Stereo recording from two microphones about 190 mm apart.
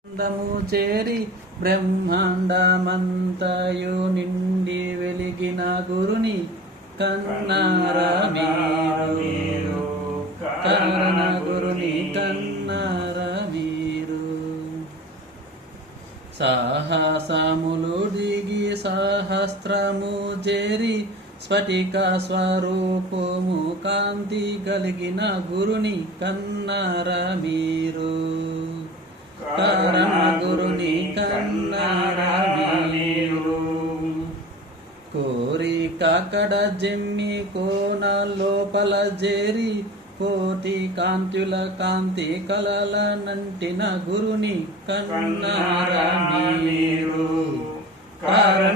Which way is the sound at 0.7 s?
55° right (ahead or behind).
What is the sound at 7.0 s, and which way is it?
Mantra, 65° right (ahead or behind).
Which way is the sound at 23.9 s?
65° right (ahead or behind).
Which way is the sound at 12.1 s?
65° right (ahead or behind).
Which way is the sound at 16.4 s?
65° right (ahead or behind).